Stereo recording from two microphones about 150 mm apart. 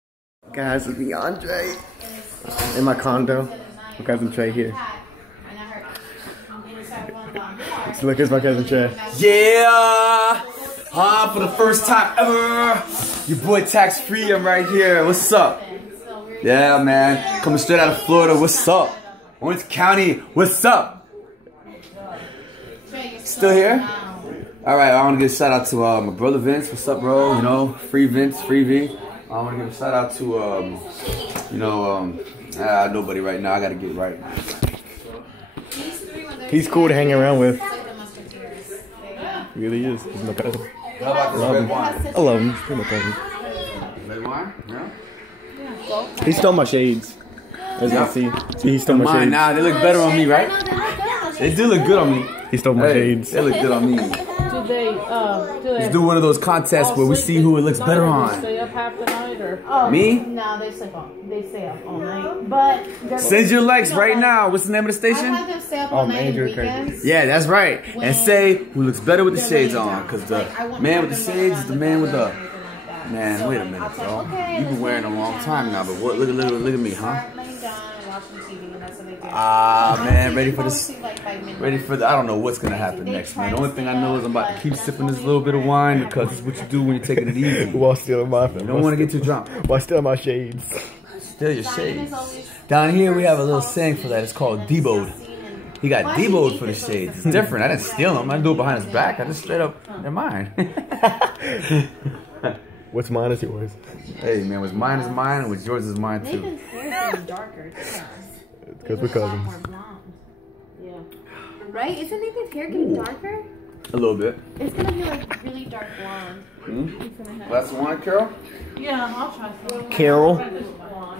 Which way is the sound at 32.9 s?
10° right (ahead or behind).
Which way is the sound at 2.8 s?
15° right (ahead or behind).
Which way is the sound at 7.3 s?
10° right (ahead or behind).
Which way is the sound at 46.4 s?
45° right (ahead or behind).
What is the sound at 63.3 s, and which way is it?
Speech, 10° right (ahead or behind).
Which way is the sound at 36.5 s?
Centre (ahead or behind).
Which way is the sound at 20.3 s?
15° right (ahead or behind).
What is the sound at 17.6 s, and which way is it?
Speech, 5° right (ahead or behind).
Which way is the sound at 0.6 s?
15° right (ahead or behind).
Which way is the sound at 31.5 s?
5° right (ahead or behind).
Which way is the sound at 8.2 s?
30° right (ahead or behind).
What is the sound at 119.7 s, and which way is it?
Speech, 20° right (ahead or behind).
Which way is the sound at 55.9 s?
15° right (ahead or behind).